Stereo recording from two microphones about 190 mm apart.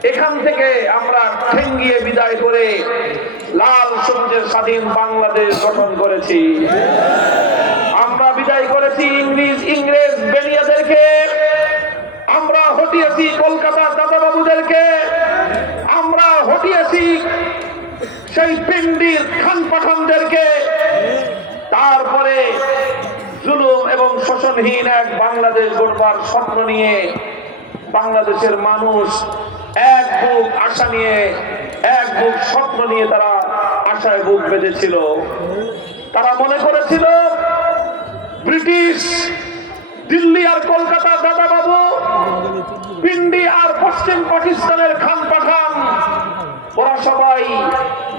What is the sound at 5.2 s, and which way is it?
A man's voice, 55° left (ahead or behind).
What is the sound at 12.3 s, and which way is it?
A man's voice, 45° left (ahead or behind).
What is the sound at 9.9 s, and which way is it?
A man's voice, 40° left (ahead or behind).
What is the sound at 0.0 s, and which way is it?
A man's voice, 60° left (ahead or behind).